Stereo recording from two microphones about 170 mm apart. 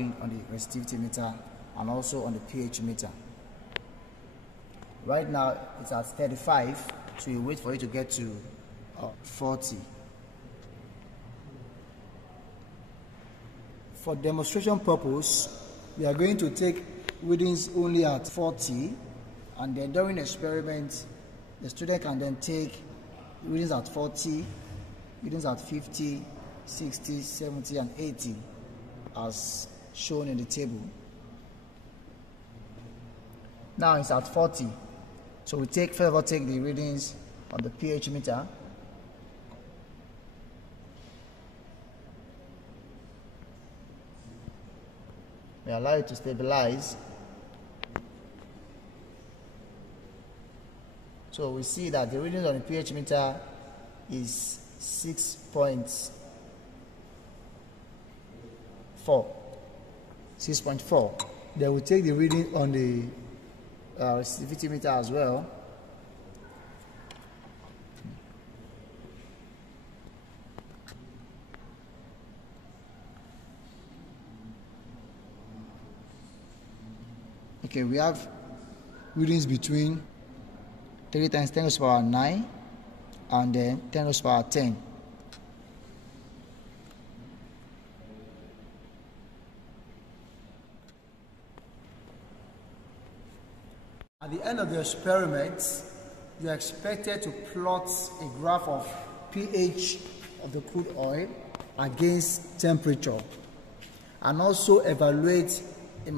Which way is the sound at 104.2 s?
90° left.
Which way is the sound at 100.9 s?
70° left (ahead or behind).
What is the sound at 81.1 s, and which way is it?
A man's voice, 40° left (ahead or behind).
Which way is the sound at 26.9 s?
45° left (ahead or behind).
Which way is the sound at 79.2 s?
45° left (ahead or behind).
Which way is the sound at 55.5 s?
40° left (ahead or behind).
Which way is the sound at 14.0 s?
40° left (ahead or behind).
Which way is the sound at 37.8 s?
40° left (ahead or behind).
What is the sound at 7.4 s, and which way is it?
Speech, 30° left (ahead or behind).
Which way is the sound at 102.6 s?
90° left.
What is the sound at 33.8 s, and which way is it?
Speech, 60° left (ahead or behind).